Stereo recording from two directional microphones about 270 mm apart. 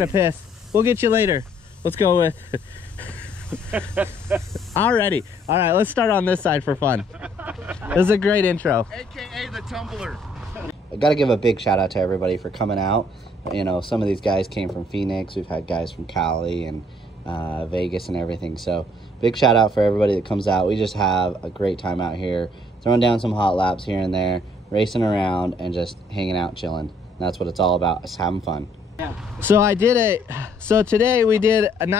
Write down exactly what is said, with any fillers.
Piss. We'll get you later. Let's go with already. All right, let's start on this side for fun. This is a great intro. A K A the tumbler. I gotta give a big shout out to everybody for coming out. You know, some of these guys came from Phoenix. We've had guys from Cali and uh, Vegas and everything. So big shout out for everybody that comes out. We just have a great time out here, throwing down some hot laps here and there, racing around and just hanging out, chilling. And that's what it's all about. It's having fun. So I did a, so today we did a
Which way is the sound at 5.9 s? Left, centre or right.
Centre.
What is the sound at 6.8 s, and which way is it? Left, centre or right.
Speech, centre.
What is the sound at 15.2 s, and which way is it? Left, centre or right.
Speech, centre.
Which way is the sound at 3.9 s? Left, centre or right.
Centre.